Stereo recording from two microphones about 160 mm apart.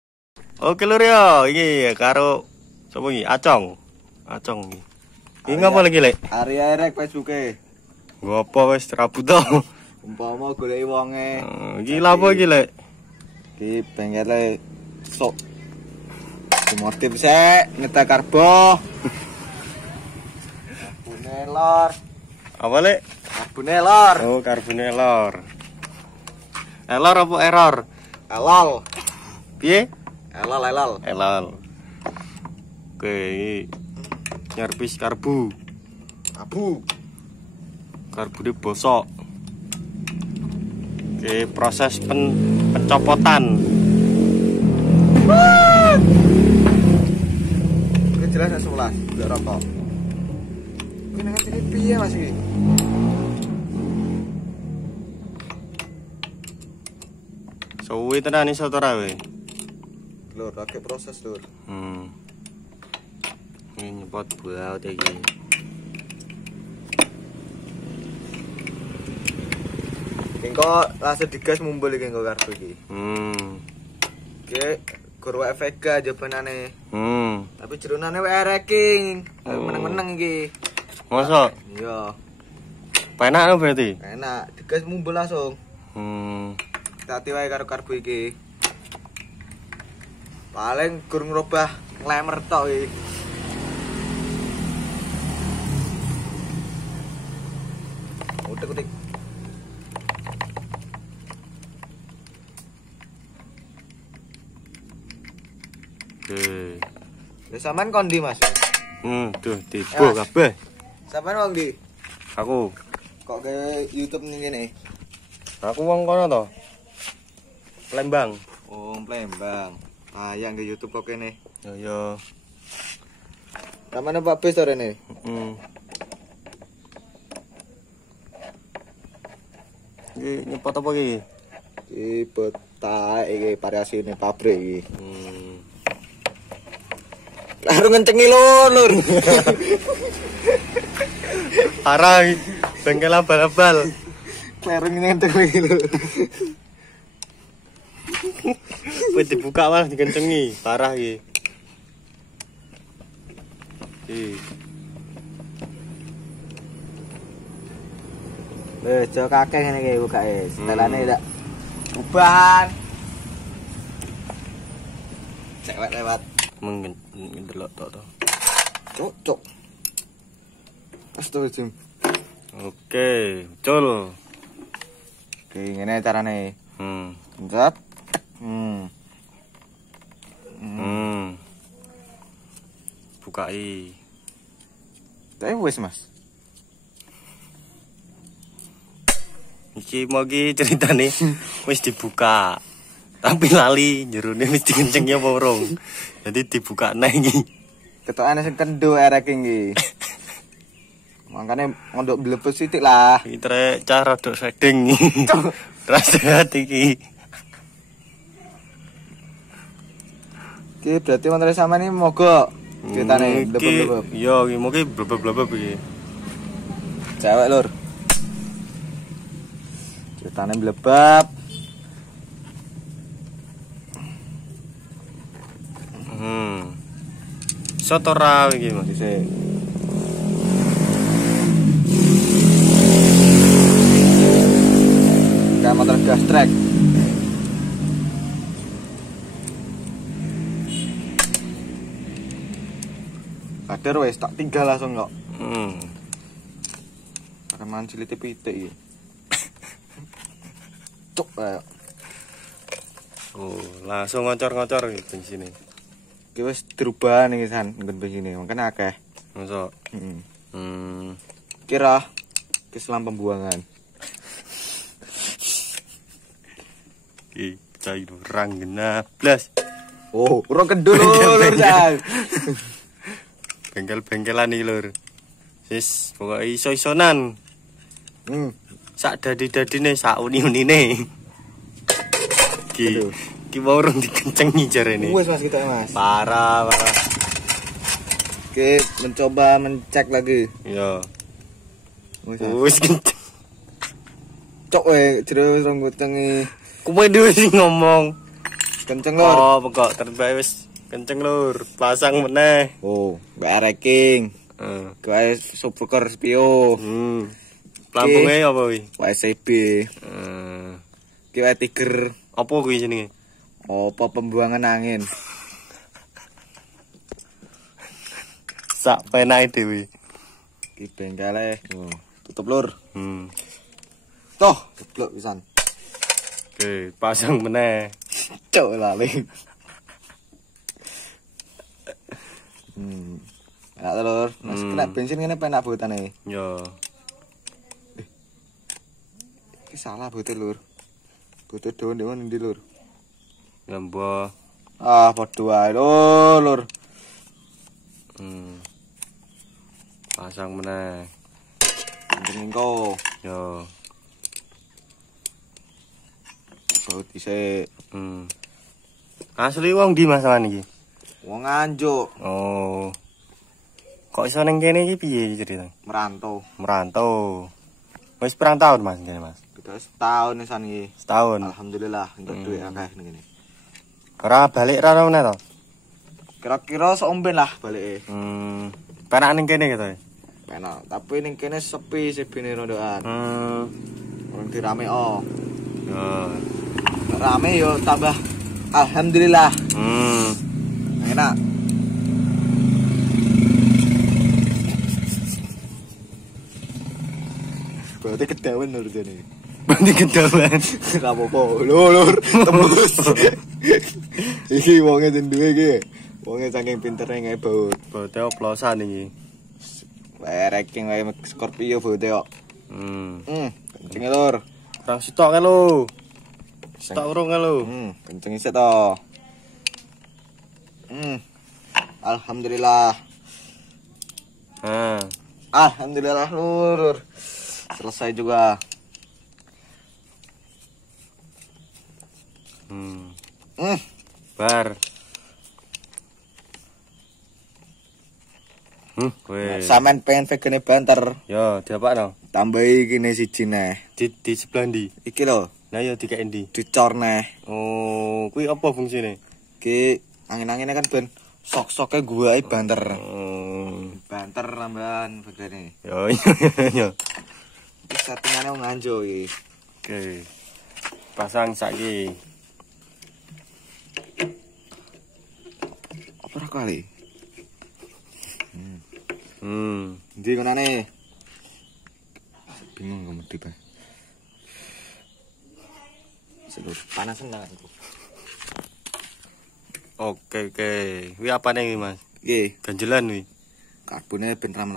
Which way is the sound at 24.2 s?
20° left (ahead or behind).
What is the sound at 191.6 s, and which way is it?
Speech, centre (ahead or behind).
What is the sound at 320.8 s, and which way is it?
Speech, 55° right (ahead or behind).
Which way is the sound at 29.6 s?
5° right (ahead or behind).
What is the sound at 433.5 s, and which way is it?
Speech, 30° right (ahead or behind).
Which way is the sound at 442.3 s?
50° right (ahead or behind).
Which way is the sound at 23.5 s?
10° left (ahead or behind).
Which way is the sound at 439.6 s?
55° right (ahead or behind).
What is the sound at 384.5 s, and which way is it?
Speech, 5° right (ahead or behind).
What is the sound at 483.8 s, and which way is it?
Speech, 65° right (ahead or behind).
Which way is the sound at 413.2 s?
40° right (ahead or behind).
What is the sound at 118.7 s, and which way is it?
Speech, 40° right (ahead or behind).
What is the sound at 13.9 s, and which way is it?
Speech, 50° right (ahead or behind).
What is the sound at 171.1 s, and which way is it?
Speech, 40° right (ahead or behind).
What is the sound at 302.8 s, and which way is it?
Speech, 40° right (ahead or behind).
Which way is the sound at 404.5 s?
55° right (ahead or behind).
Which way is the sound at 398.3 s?
35° right (ahead or behind).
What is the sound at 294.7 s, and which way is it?
Cutlery, 55° right (ahead or behind).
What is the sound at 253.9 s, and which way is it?
Speech, centre (ahead or behind).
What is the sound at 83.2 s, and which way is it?
Speech, 5° right (ahead or behind).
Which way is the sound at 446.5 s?
40° right (ahead or behind).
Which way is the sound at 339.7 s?
40° right (ahead or behind).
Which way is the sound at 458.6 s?
40° right (ahead or behind).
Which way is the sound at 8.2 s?
5° left (ahead or behind).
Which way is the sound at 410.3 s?
40° right (ahead or behind).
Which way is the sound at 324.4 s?
40° right (ahead or behind).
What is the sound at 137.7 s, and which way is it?
A man's voice, 50° right (ahead or behind).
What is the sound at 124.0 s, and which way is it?
Speech, 30° right (ahead or behind).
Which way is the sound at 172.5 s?
5° right (ahead or behind).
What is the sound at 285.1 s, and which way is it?
Speech, 55° right (ahead or behind).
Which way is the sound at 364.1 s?
15° right (ahead or behind).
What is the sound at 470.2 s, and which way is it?
Speech, 65° right (ahead or behind).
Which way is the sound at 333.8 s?
35° right (ahead or behind).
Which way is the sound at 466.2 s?
60° right (ahead or behind).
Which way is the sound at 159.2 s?
45° left (ahead or behind).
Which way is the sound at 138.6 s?
40° right (ahead or behind).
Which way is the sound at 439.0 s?
10° right (ahead or behind).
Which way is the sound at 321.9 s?
40° right (ahead or behind).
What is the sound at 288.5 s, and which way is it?
Cutlery, 75° right (ahead or behind).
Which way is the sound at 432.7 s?
10° right (ahead or behind).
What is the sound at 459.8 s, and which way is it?
Speech, 15° right (ahead or behind).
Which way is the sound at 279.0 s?
5° right (ahead or behind).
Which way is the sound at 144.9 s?
15° left (ahead or behind).